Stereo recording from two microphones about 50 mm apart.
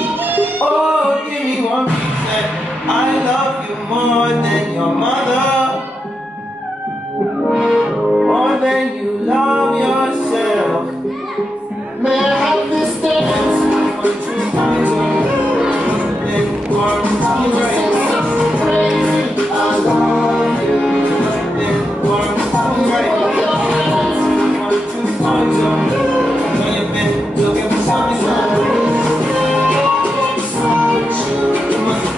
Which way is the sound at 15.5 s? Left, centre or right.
Right.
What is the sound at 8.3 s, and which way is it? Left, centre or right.
Music, centre.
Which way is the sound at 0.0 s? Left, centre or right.
Right.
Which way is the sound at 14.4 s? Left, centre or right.
Right.